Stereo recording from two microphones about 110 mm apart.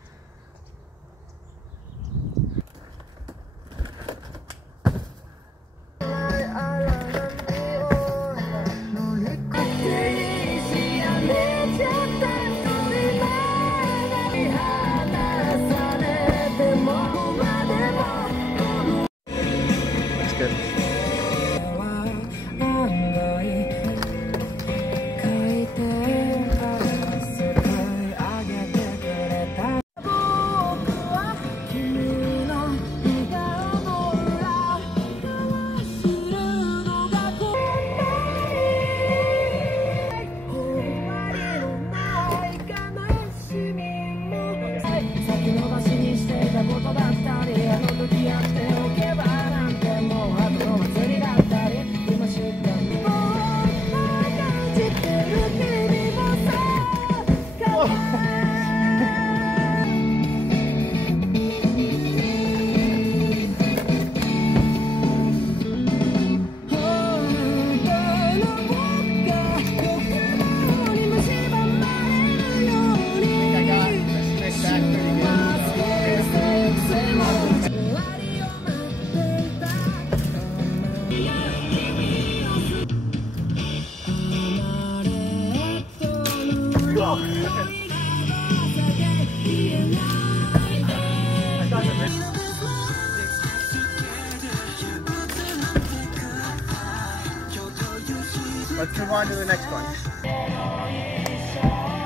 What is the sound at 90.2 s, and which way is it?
Music, 90° left.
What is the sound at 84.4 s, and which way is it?
Music, 90° left.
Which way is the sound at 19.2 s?
30° left (ahead or behind).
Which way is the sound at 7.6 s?
25° right (ahead or behind).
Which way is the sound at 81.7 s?
90° left.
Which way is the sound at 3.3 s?
40° right (ahead or behind).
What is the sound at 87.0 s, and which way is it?
Music, 10° right (ahead or behind).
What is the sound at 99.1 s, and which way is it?
Music, 20° right (ahead or behind).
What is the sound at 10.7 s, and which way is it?
Music, 40° left (ahead or behind).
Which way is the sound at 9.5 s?
Centre (ahead or behind).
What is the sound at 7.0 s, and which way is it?
Music, 45° right (ahead or behind).